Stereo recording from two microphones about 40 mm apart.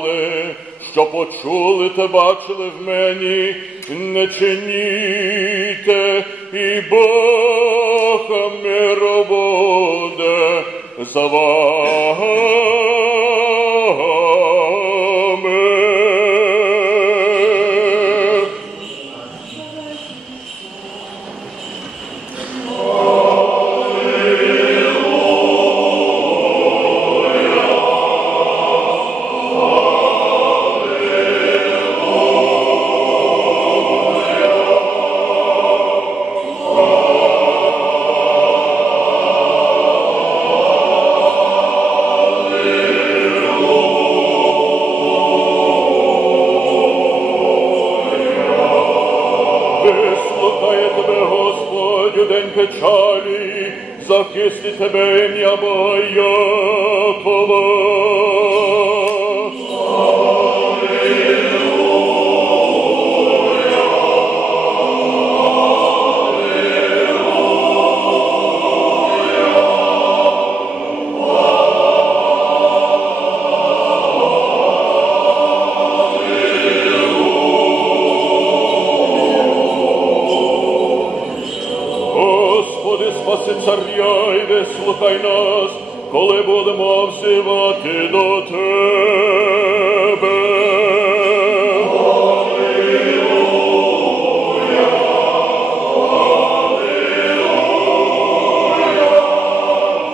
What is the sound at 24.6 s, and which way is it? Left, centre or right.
Choir, left.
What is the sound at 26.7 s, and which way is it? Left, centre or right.
Music, centre.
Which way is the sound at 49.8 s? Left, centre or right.
Left.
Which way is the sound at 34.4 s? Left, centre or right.
Left.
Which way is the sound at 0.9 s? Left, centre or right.
Left.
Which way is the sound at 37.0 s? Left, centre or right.
Left.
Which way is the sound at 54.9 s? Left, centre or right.
Left.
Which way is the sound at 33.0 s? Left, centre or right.
Left.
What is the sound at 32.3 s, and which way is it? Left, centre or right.
Music, left.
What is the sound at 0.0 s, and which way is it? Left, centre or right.
Mantra, left.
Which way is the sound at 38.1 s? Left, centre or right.
Left.